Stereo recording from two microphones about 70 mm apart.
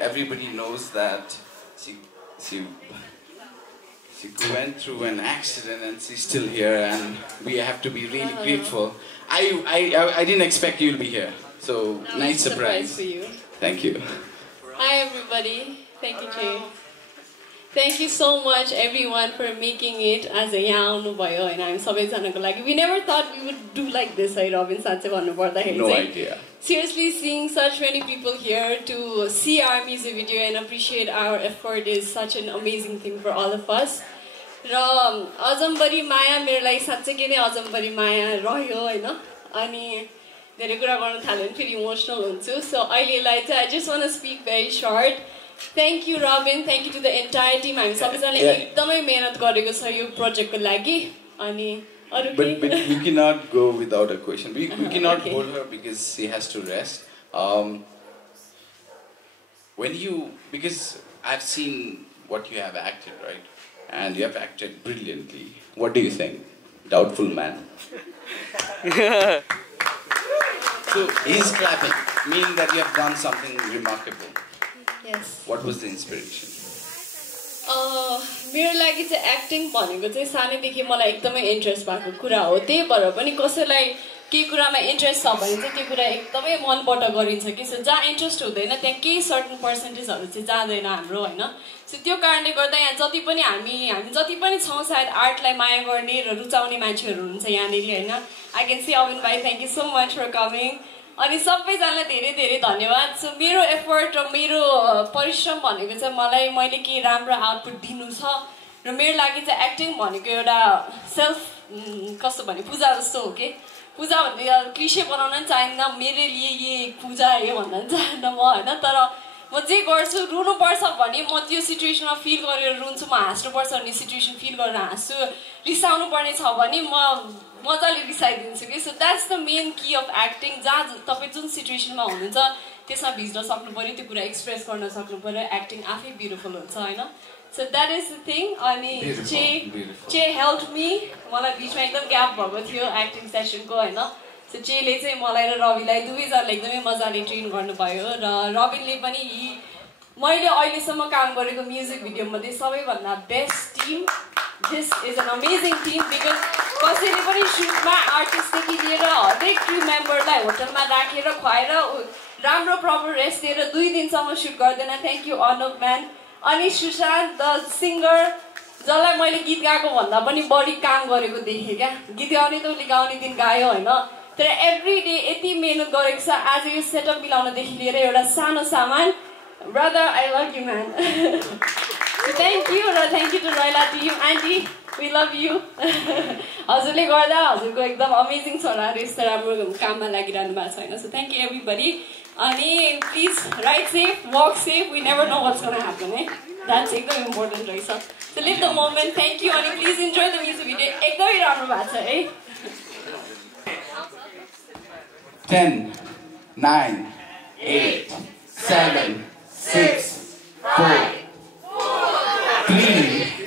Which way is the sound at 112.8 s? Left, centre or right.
Right.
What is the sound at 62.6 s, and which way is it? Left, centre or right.
A man's voice, right.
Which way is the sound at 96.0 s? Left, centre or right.
Right.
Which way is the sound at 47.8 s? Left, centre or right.
Right.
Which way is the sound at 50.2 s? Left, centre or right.
Right.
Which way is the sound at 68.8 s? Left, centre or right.
Centre.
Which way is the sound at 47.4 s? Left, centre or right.
Right.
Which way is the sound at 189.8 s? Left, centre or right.
Right.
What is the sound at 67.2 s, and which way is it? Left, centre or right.
A man's voice, right.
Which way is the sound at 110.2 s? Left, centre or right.
Right.